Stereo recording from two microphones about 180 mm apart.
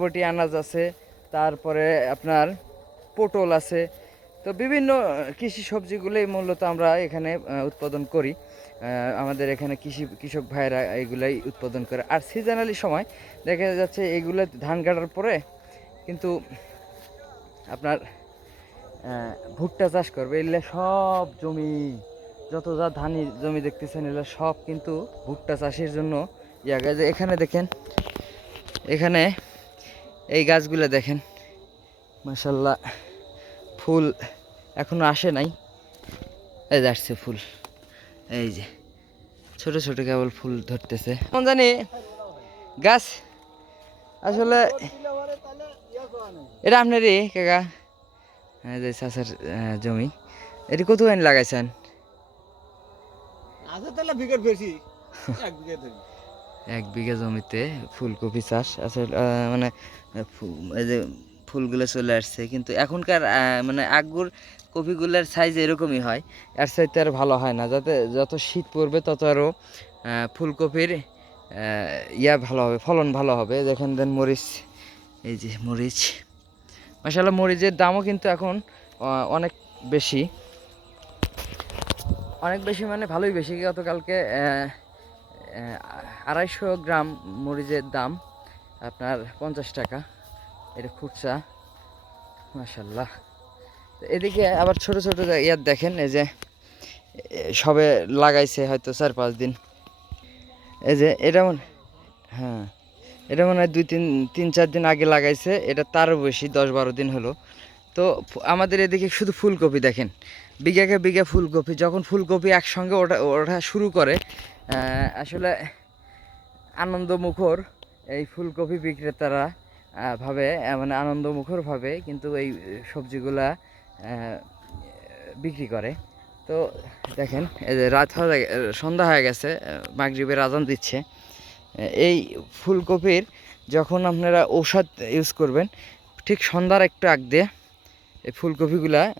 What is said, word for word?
বটি আনাজ আছে, তারপরে আপনার পটল আছে। তো বিভিন্ন কৃষি সবজিগুলোই মূলত আমরা এখানে উৎপাদন করি। আমাদের এখানে কৃষি কৃষক ভাইরা এগুলাই উৎপাদন করে। আর সিজনালি সময় দেখা যাচ্ছে এগুলো ধান কাটার পরে কিন্তু আপনার ভুট্টা চাষ করবে। এগুলো সব জমি, যত যা ধানি জমি দেখতেছেন এগুলো সব কিন্তু ভুট্টা চাষের জন্য জায়গা। যে এখানে দেখেন, এখানে এই গাছগুলো দেখেন, মাশাআল্লাহ ফুল এখনো আসে নাই, এই যে আসছে ফুল, এই যে ছোট ছোট কেবল ফুল ধরতেছে। কেমন জানি গাছ আসলে এটা আপনারই কাকা? হ্যাঁ, যে চাষের জমি, এটি কত আইন লাগাইছেন? এক বিঘা জমিতে ফুলকপি চাষ আসলে মানে এই যে ফুলগুলো চলে আসছে, কিন্তু এখনকার মানে আগুর কপিগুলোর সাইজ এরকমই হয়, এর সাইতে আর ভালো হয় না। যাতে যত শীত পড়বে তত আরও ফুলকপির ইয়া ভালো হবে, ফলন ভালো হবে। দেখেন দেন মরিচ, এই যে মরিচ, মাশাআল্লাহ মরিচের দামও কিন্তু এখন অনেক বেশি, অনেক বেশি মানে ভালোই বেশি। গতকালকে আড়াইশো গ্রাম মরিচের দাম আপনার পঞ্চাশ টাকা, এটা খুচরা, মাশাআল্লাহ। এদিকে আবার ছোট ছোট ইয়ার দেখেন, এই যে সবে লাগাইছে হয়তো চার পাঁচ দিন, এই যে এটা মনে হ্যাঁ এটা মনে হয় দুই তিন তিন চার দিন আগে লাগাইছে, এটা তারও বেশি, দশ বারো দিন হলো। তো আমাদের এদিকে শুধু ফুলকপি দেখেন, বিঘাকে বিঘা ফুলকপি। যখন ফুলকপি একসঙ্গে ওঠা ওঠা শুরু করে, আসলে আনন্দমুখর এই ফুলকপি বিক্রেতারা ভাবে, মানে আনন্দমুখরভাবে কিন্তু এই সবজিগুলা বিক্রি করে। তো দেখেন এই যে রাত হয়ে সন্ধ্যা হয়ে গেছে, মাগরিবের আজান দিচ্ছে। এই ফুলকপির যখন আপনারা ঔষধ ইউজ করবেন, ঠিক সন্ধ্যার একটু আগ দিয়ে এই ফুলকপিগুলা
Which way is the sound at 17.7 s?
Centre (ahead or behind).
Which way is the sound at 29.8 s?
10° left (ahead or behind).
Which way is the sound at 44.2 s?
20° left (ahead or behind).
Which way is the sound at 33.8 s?
20° left (ahead or behind).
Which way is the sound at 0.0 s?
Centre (ahead or behind).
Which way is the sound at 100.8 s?
10° left (ahead or behind).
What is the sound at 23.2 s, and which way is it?
A man's voice, centre (ahead or behind).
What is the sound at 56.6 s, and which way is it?
Speech, centre (ahead or behind).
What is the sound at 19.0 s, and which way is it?
Speech, 15° left (ahead or behind).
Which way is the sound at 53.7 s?
55° right (ahead or behind).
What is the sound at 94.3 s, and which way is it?
Speech, 25° right (ahead or behind).